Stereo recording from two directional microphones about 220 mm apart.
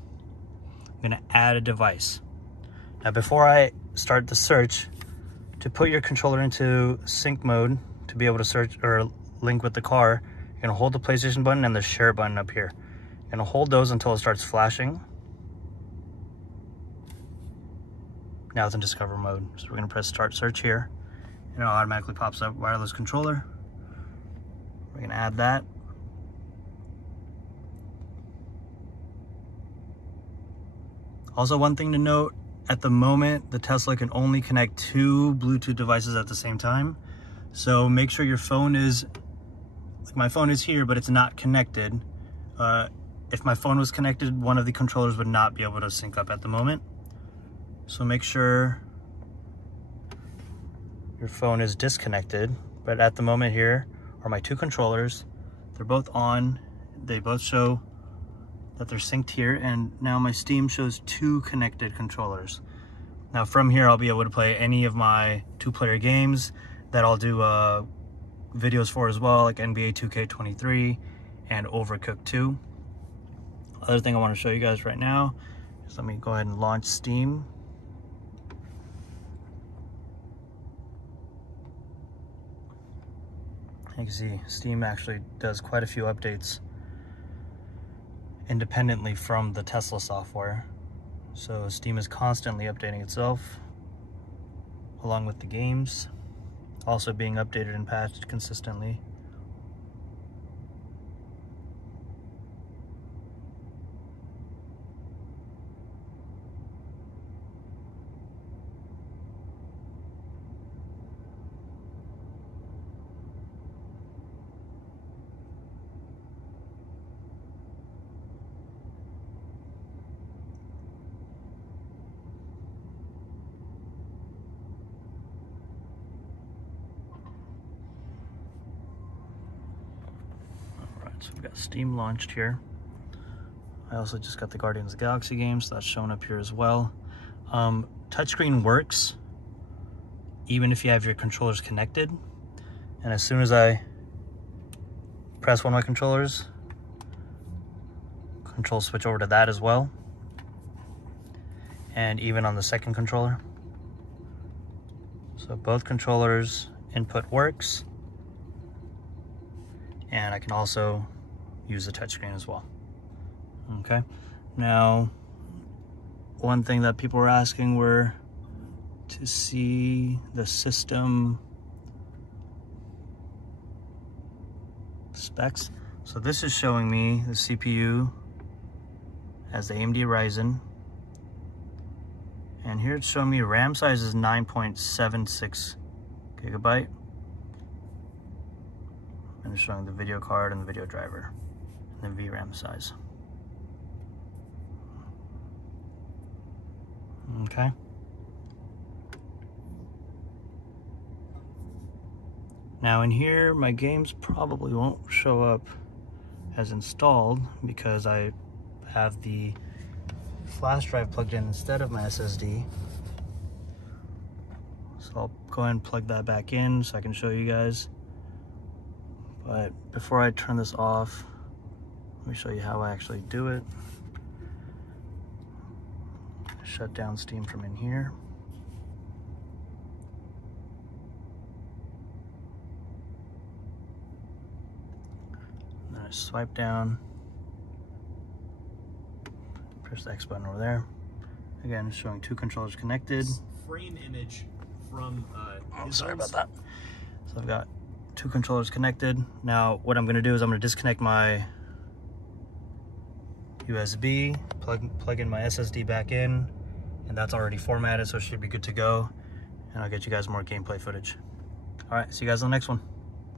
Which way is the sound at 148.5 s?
10° left (ahead or behind).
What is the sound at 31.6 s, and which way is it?
A man's voice, 15° left (ahead or behind).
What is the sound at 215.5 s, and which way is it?
Speech, 20° left (ahead or behind).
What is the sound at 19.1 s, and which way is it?
Speech, 30° left (ahead or behind).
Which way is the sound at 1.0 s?
25° left (ahead or behind).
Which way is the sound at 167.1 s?
30° left (ahead or behind).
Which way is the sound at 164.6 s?
30° left (ahead or behind).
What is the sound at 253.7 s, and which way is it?
Speech, 10° left (ahead or behind).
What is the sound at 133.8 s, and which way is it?
Speech, 15° left (ahead or behind).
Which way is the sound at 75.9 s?
15° left (ahead or behind).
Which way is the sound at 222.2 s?
15° left (ahead or behind).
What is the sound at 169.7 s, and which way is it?
Speech, 30° left (ahead or behind).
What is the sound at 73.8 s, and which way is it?
Speech, 30° left (ahead or behind).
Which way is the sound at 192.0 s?
20° left (ahead or behind).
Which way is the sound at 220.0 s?
15° left (ahead or behind).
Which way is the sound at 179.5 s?
15° left (ahead or behind).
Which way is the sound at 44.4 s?
15° left (ahead or behind).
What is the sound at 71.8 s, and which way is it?
Speech, 10° left (ahead or behind).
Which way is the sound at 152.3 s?
10° left (ahead or behind).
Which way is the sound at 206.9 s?
35° left (ahead or behind).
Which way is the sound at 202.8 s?
30° left (ahead or behind).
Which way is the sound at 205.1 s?
40° left (ahead or behind).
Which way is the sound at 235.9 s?
15° left (ahead or behind).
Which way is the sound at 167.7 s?
30° left (ahead or behind).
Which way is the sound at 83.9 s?
10° left (ahead or behind).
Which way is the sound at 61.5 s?
15° left (ahead or behind).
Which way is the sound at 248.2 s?
10° left (ahead or behind).